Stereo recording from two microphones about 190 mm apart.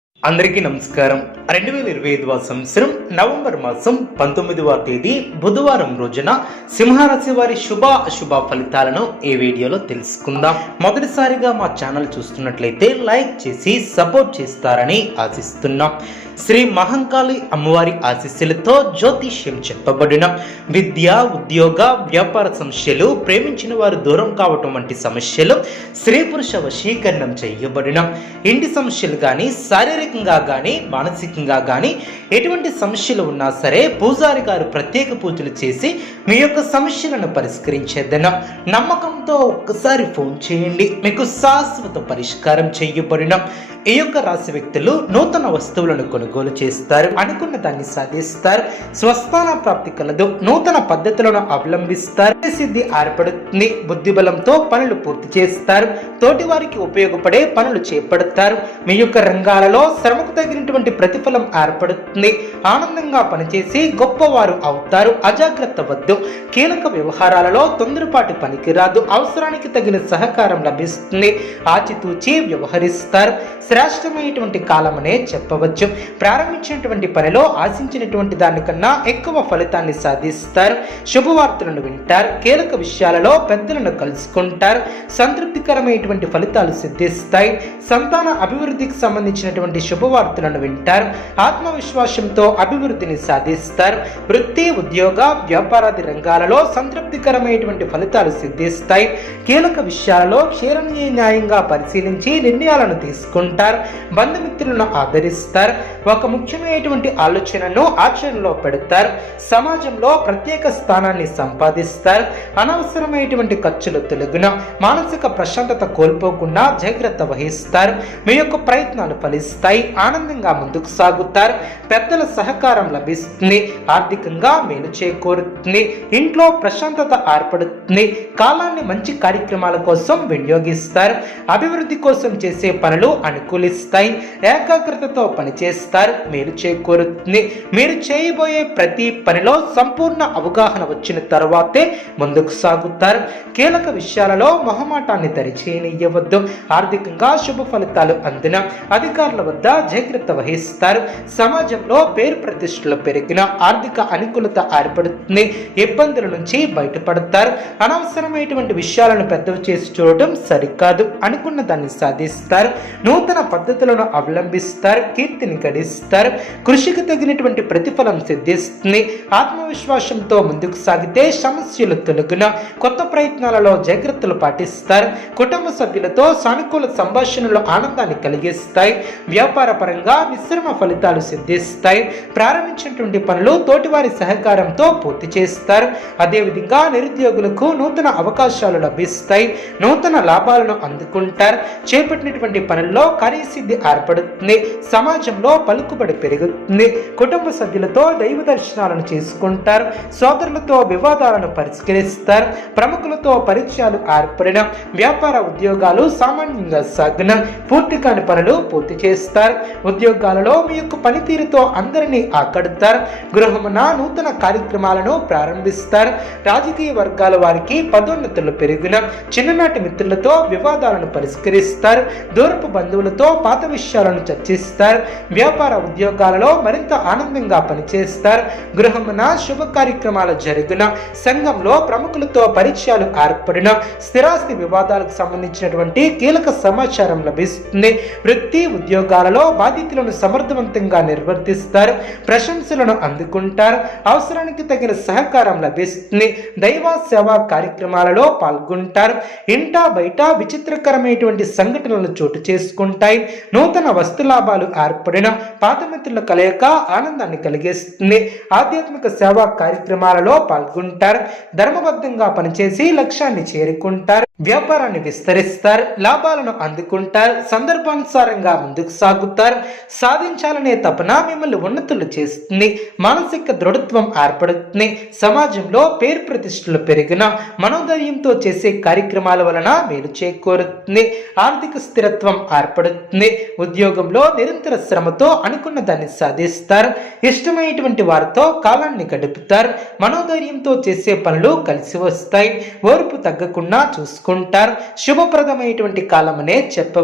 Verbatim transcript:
అందరికీ నమస్కారం. రెండు వేల ఇరవై ఐదవ సంవత్సరం నవంబర్ మాసం పంతొమ్మిదవ తేదీ బుధవారం రోజున సింహరాశి వారి శుభ అశుభ ఫలితాలను ఈ వీడియోలో తెలుసుకుందాం. మొదటిసారిగా మా ఛానల్ చూస్తున్నట్లయితే లైక్ చేసి సపోర్ట్ చేస్తారని ఆశిస్తున్నాం. శ్రీ మహంకాళి అమ్మవారి ఆశీస్సులతో జ్యోతిష్యం చెప్పబడిన విద్య, ఉద్యోగ, వ్యాపార సమస్యలు, ప్రేమించిన వారు దూరం కావటం వంటి సమస్యలు, స్త్రీ పురుష వశీకరణం చేయబడిన ఇంటి సమస్యలు కానీ, శారీరకంగా కానీ, మానసికంగా కానీ ఎటువంటి సమస్యలు ఉన్నా సరే పూజారి గారు ప్రత్యేక పూజలు చేసి మీ యొక్క సమస్యలను పరిష్కరించేద్దన నమ్మకంతో ఒక్కసారి ఫోన్ చేయండి, మీకు శాశ్వత పరిష్కారం చేయబడిన ఈ యొక్క రాశి వ్యక్తులు నూతన వస్తువులను కొనుగోలు చేస్తారు, అనుకున్న దాన్ని సాధిస్తారు, స్వస్థాన ప్రాప్తి కలదు, నూతన పద్ధతులను అవలంబిస్తారు, సిద్ధి ఏర్పడుతుంది, బుద్ధి బలంతో పనులు పూర్తి చేస్తారు, తోటి వారికి ఉపయోగపడే పనులు చేపడతారు, మీ యొక్క రంగాలలో శ్రమకు తగినటువంటి ప్రతిఫలం ఏర్పడుతుంది, ఆనందంగా పనిచేసి గొప్పవారు అవుతారు. అజాగ్రత్త వద్దు, కీలక వ్యవహారాలలో తొందరపాటు పనికిరాదు, అవసరానికి తగిన సహకారం లభిస్తుంది, ఆచితూచి వ్యవహరిస్తారు. శ్రేష్టమైనటువంటి కాలమనే చెప్పవచ్చు. ప్రారంభించినటువంటి పనిలో ఆశించినటువంటి దానికన్నా ఎక్కువ ఫలితాన్ని సాధిస్తారు, శుభవార్తలను వింటారు, కీలక విషయాలలో పెద్దలను కలుసుకుంటారు, సంతృప్తికరమైనటువంటి ఫలితాలు సిద్ధిస్తాయి, సంతాన అభివృద్ధికి సంబంధించినటువంటి శుభవార్తలను వింటారు, ఆత్మవిశ్వాసంతో అభివృద్ధిని సాధిస్తారు, వృత్తి, ఉద్యోగ, వ్యాపారాది రంగాలలో సంతృప్తికరమైనటువంటి ఫలితాలు సిద్ధిస్తాయి, కీలక విషయాలలో క్షీరనీయ న్యాయంగా పరిశీలించి నిర్ణయాలను తీసుకుంటారు, బంధుమిత్రులను ఆదరిస్తారు, ఒక ముఖ్యమైనటువంటి ఆలోచనను ఆచరణలో పెడతారు, సమాజంలో ప్రత్యేక స్థానాన్ని సంపాదిస్తారు, అనవసరమైనటువంటి ఖర్చులు తొలగున మానసిక ప్రశాంతత కోల్పోకుండా జాగ్రత్త వహిస్తారు, మీ యొక్క ప్రయత్నాలు ఫలిస్తాయి, ఆనందంగా ముందుకు సాగుతారు, పెద్దల సహకారం లభిస్తుంది, ఆర్థికంగా మేలు చేకూరుతుంది, ఇంట్లో ప్రశాంతత ఏర్పడుతుంది, కాలాన్ని మంచి కార్యక్రమాల కోసం వినియోగిస్తారు, అభివృద్ధి కోసం చేసే పనులు అనుకూలిస్తాయి, ఏకాగ్రతతో పనిచేస్తారు, మేలు చేకూరుతుంది, మీరు చేయబోయే ప్రతి పనిలో సంపూర్ణ అవగాహన వచ్చిన తర్వాతే ముందుకు సాగుతారు, కీలక విషయాలలో మొహమాటాన్ని దరిచేయనివ్వవద్దు, ఆర్థికంగా శుభ ఫలితాలు అందిన అధికారుల వద్ద జాగ్రత్త వహిస్తారు, సమాజంలో పేరు ప్రతిష్టలు పెరిగిన ఆర్థిక అనుకూలత ఏర్పడుతుంది, ఇబ్బందుల నుంచి బయటపడతారు, అనవసరమైనటువంటి విషయాలను పెద్దవి చేసి చూడటం సరికాదు, అనుకున్న దాన్ని సాధిస్తారు, నూతన పద్ధతులను అవలంబిస్తారు, కీర్తిని గడిస్తారు, కృషికి తగినటువంటి ప్రతిఫలం సిద్ధిస్తుంది, ఆత్మవిశ్వాసంతో ముందుకు సాగితే సమస్యలు తొలగున కొత్త ప్రయత్నాలలో జాగ్రత్తలు పాటిస్తారు, కుటుంబ సభ్యులతో సానుకూల సంభాషణలు ఆనందాన్ని కలిగిస్తాయి, వ్యాపార పరంగా మిశ్రమ ఫలితాలు సిద్ధిస్తాయి, ప్రారంభించినటువంటి పనులు తోటివారి సహకారంతో పూర్తి చేస్తారు, అదేవిధంగా నిరుద్యోగులకు నూతన అవకాశాలు లభిస్తాయి, నూతన లాభాలను అందుకుంటారు, చేపట్టినటువంటి పనుల్లో కార్యసిద్ధి ఏర్పడుతుంది, సమాజంలో పలుకుబడి పెరుగుతుంది, కుటుంబ సభ్యులతో దైవ దర్శనాలను చేసుకుంటారు, సోదరులతో వివాదాలను పరిష్కరిస్తారు, ప్రముఖులతో పరిచయాలు ఏర్పడిన వ్యాపార ఉద్యోగాలు సామాన్యంగా సాగిన పూర్తి కాని పనులు పూర్తి చేస్తారు, ఉద్యోగాలలో మీ యొక్క పనితీరుతో అందరినీ ఆకడతారు, గృహమున నూతన కార్యక్రమాలను ప్రారంభిస్తారు, రాజకీయ వర్గాల వారికి పదోన్నతులు పెరిగిన చిన్ననాటి మిత్రులతో వివాదాలను పరిష్కరిస్తారు, దూరపు బంధువులతో పాత విషయాలను చర్చిస్తారు, వ్యాపార ఉద్యోగాలలో మరింత ఆనందంగా పనిచేస్తారు, గృహమున శుభ కార్యక్రమాలు జరిగిన సంఘంలో ప్రముఖులతో పరిచయాలు ఏర్పడిన స్థిరాస్తి వివాదాలకు సంబంధించినటువంటి కీలక సమాచారం లభిస్తుంది, వృత్తి ఉద్యోగాలలో బాధ్యతలను సమర్థవంతంగా నిర్వర్తిస్తారు, ప్రశంసలను అందుకుంటారు, అవసరానికి తగిన సహకారం లభిస్తుంది, దైవ సేవా కార్యక్రమాలలో పాల్గొంటారు, ఇంటా బయట విచిత్రకరమైనటువంటి సంఘటనలు చోటు చేసుకుంటాయి, నూతన వస్తు లాభాలు ఏర్పడిన పాత మిత్రుల కలయిక ఆనందాన్ని కలిగిస్తుంది, ఆధ్యాత్మిక సేవా కార్యక్రమాలలో పాల్గొంటారు, ధర్మబద్ధంగా పనిచేసి లక్ష్యాన్ని చేరుకుంటారు, వ్యాపారాన్ని విస్తరిస్తారు, లాభాలను అందుకుంటారు, సందర్భానుసారంగా ముందుకు సాగుతారు, సాధించాలనే తపన మిమ్మల్ని ఉన్నతులు చేస్తుంది, మానసిక దృఢత్వం ఏర్పడుతుంది, సమాజంలో పేరు ప్రతిష్టలు పెరిగిన మనోధైర్యంతో చేసే కార్యక్రమాల వలన మేలు చేకూరుతుంది, ఆర్థిక స్థిరత్వం ఏర్పడుతుంది, ఉద్యోగంలో నిరంతర శ్రమతో అనుకున్న దాన్ని సాధిస్తారు, ఇష్టమైనటువంటి వారితో కాలాన్ని గడుపుతారు, మనోధైర్యంతో చేసే పనులు కలిసి వస్తాయి, ఓర్పు తగ్గకుండా చూసుకుంటారు, శుభప్రదమైనటువంటి కాలమనే చెప్ప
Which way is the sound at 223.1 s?
Centre (ahead or behind).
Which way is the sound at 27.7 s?
5° left (ahead or behind).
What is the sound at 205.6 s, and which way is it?
Speech, 5° left (ahead or behind).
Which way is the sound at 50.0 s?
Centre (ahead or behind).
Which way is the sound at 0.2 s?
5° left (ahead or behind).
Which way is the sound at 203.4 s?
10° left (ahead or behind).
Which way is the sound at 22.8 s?
5° left (ahead or behind).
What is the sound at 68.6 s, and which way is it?
A woman's voice, 5° left (ahead or behind).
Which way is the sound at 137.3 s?
5° left (ahead or behind).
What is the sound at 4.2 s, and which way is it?
A man's voice, 15° left (ahead or behind).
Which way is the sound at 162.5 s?
10° left (ahead or behind).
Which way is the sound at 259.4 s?
20° left (ahead or behind).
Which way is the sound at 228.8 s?
5° left (ahead or behind).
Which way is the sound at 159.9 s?
5° left (ahead or behind).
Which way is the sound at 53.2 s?
5° left (ahead or behind).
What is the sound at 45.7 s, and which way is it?
Speech, centre (ahead or behind).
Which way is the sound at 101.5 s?
10° left (ahead or behind).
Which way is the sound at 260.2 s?
Centre (ahead or behind).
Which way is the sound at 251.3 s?
Centre (ahead or behind).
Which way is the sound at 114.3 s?
Centre (ahead or behind).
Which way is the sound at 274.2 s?
5° left (ahead or behind).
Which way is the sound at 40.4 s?
Centre (ahead or behind).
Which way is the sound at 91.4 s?
Centre (ahead or behind).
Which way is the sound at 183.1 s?
Centre (ahead or behind).